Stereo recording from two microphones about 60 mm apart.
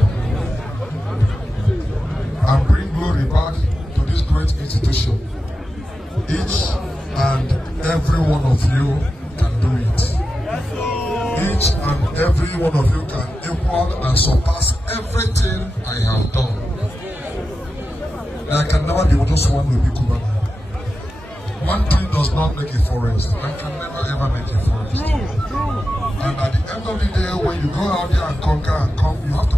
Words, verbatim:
and bring glory back to this great institution. Each and every one of you can do it. Each and every one of you can equal and surpass everything I have done. There can never be just one Kubana. One tree does not make a forest. I can never ever make a forest. And at the end of the day, when you go out there and conquer and come, you have to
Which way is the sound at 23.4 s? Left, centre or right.
Left.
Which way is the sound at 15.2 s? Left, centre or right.
Left.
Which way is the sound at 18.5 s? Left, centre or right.
Left.